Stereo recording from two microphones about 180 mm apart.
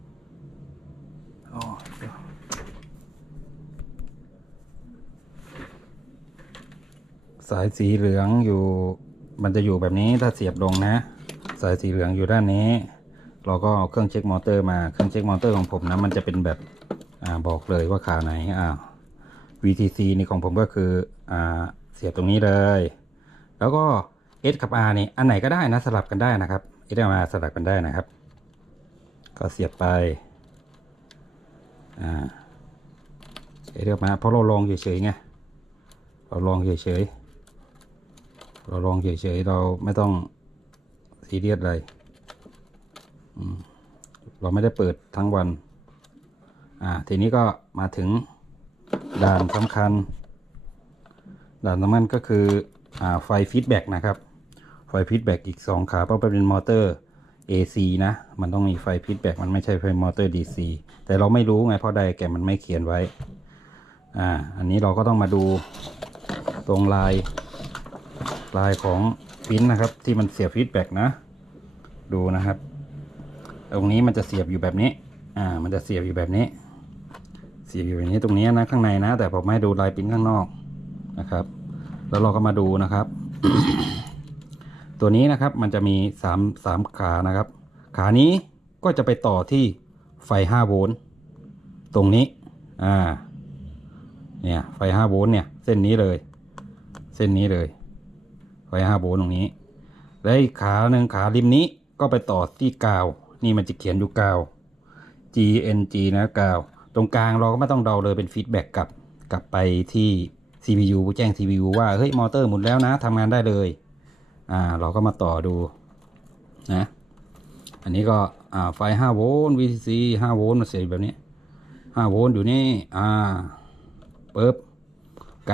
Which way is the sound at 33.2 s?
Centre (ahead or behind).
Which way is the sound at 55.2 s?
20° left (ahead or behind).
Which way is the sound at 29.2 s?
20° left (ahead or behind).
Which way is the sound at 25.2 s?
20° left (ahead or behind).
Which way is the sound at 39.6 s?
5° left (ahead or behind).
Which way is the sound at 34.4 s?
5° left (ahead or behind).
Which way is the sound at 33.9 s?
Centre (ahead or behind).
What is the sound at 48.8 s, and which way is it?
Speech, centre (ahead or behind).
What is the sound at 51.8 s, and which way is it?
Speech, 20° left (ahead or behind).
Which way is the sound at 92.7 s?
5° left (ahead or behind).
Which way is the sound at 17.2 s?
Centre (ahead or behind).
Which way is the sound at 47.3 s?
15° left (ahead or behind).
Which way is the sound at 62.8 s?
20° left (ahead or behind).